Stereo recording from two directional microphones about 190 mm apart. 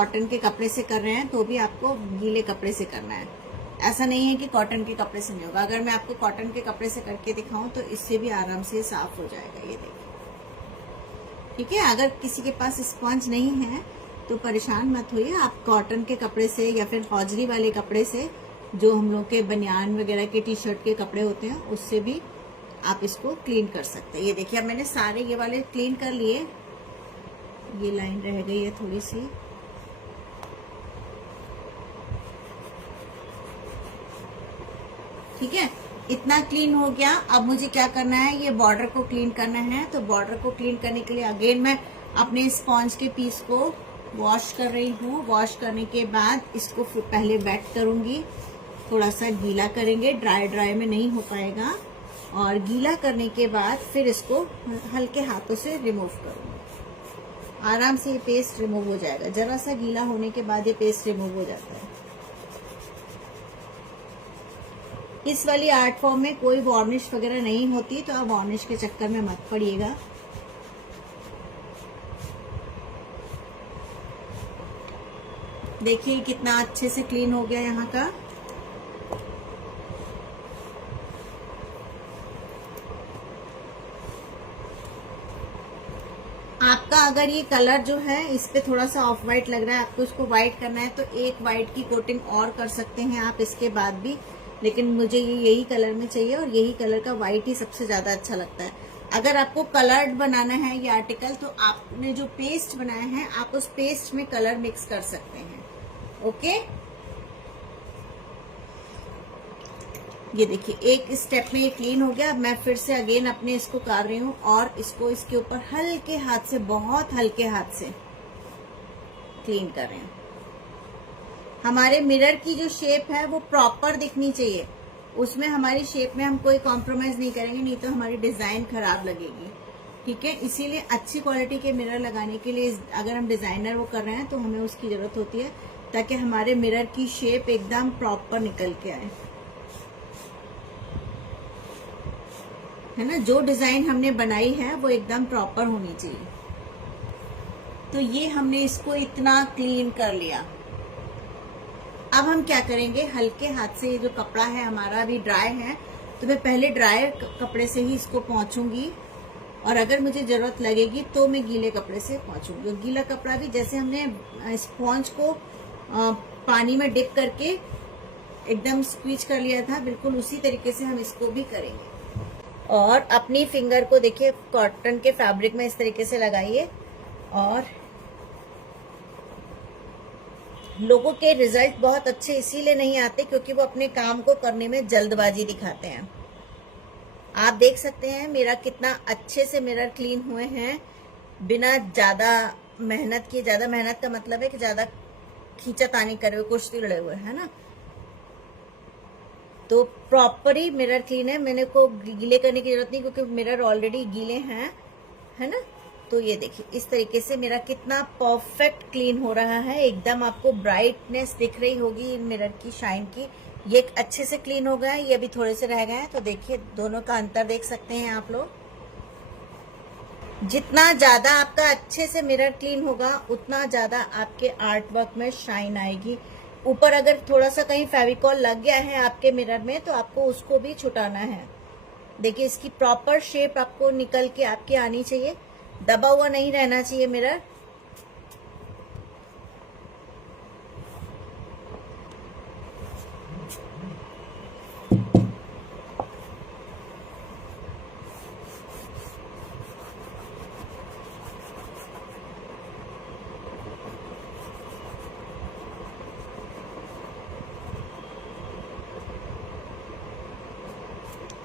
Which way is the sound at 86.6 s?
50° right (ahead or behind).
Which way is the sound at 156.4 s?
50° right (ahead or behind).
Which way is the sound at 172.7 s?
50° right (ahead or behind).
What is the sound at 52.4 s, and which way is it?
A woman's voice, 45° right (ahead or behind).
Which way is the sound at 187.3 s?
50° right (ahead or behind).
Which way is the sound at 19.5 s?
50° right (ahead or behind).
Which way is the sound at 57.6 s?
45° right (ahead or behind).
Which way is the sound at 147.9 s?
60° right (ahead or behind).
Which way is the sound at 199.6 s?
45° right (ahead or behind).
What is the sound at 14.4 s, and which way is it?
A woman's voice, 45° right (ahead or behind).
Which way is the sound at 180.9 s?
45° right (ahead or behind).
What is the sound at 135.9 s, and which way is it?
A woman's voice, 45° right (ahead or behind).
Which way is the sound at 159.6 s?
45° right (ahead or behind).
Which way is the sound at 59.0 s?
45° right (ahead or behind).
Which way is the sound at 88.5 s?
45° right (ahead or behind).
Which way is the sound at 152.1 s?
50° right (ahead or behind).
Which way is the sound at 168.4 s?
60° right (ahead or behind).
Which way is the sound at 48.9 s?
45° right (ahead or behind).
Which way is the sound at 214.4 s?
60° right (ahead or behind).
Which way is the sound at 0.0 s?
45° right (ahead or behind).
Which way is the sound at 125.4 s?
50° right (ahead or behind).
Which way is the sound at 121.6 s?
45° right (ahead or behind).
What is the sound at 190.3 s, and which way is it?
A woman's voice, 55° right (ahead or behind).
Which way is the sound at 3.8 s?
45° right (ahead or behind).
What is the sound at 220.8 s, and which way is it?
A woman's voice, 60° right (ahead or behind).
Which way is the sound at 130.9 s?
50° right (ahead or behind).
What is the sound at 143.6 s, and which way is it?
Speech, 55° right (ahead or behind).